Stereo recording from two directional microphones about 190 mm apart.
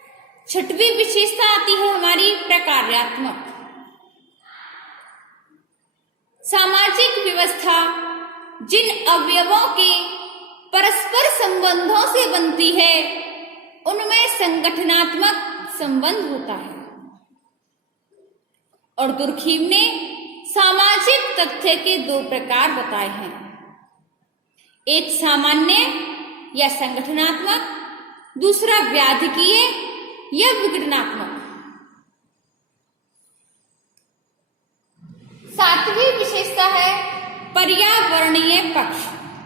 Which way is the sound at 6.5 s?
30° right (ahead or behind).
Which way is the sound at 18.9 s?
30° right (ahead or behind).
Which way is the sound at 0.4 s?
35° right (ahead or behind).